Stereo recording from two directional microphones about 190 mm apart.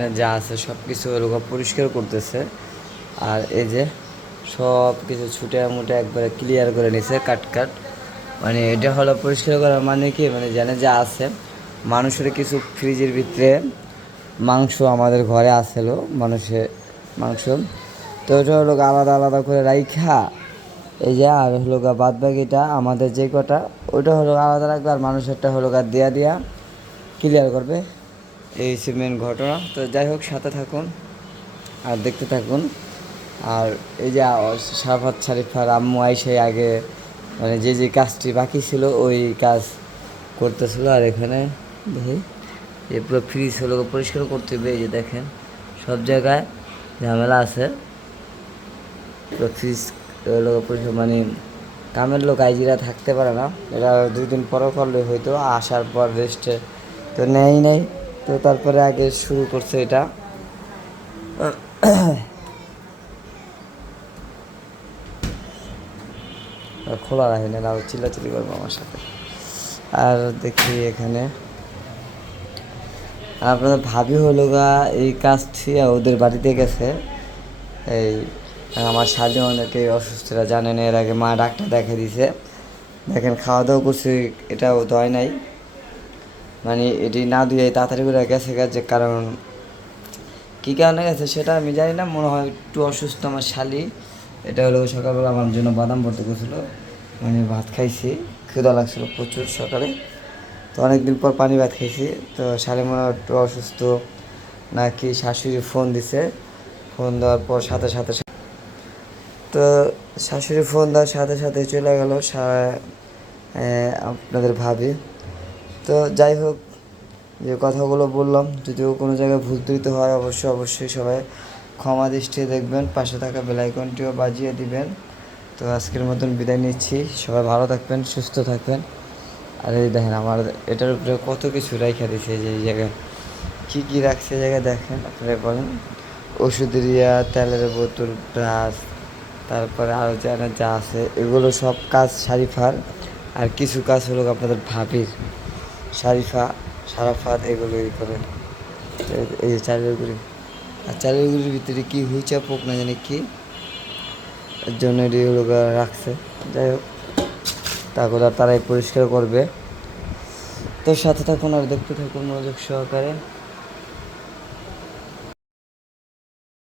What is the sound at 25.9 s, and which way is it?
Speech, 20° right (ahead or behind).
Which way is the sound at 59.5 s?
5° right (ahead or behind).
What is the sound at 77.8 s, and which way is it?
Speech, 5° left (ahead or behind).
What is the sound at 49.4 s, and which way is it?
Speech, 15° right (ahead or behind).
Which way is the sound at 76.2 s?
15° right (ahead or behind).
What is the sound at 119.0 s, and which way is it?
Speech, 25° right (ahead or behind).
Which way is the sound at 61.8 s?
15° left (ahead or behind).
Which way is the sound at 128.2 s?
25° right (ahead or behind).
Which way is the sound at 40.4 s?
40° right (ahead or behind).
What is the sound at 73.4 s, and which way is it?
A man's voice, 10° right (ahead or behind).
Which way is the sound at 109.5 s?
10° right (ahead or behind).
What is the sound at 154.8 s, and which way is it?
Speech, 10° right (ahead or behind).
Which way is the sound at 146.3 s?
Centre (ahead or behind).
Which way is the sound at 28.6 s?
5° right (ahead or behind).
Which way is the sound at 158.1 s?
15° right (ahead or behind).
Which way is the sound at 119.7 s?
10° right (ahead or behind).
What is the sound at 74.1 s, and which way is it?
Speech, 30° right (ahead or behind).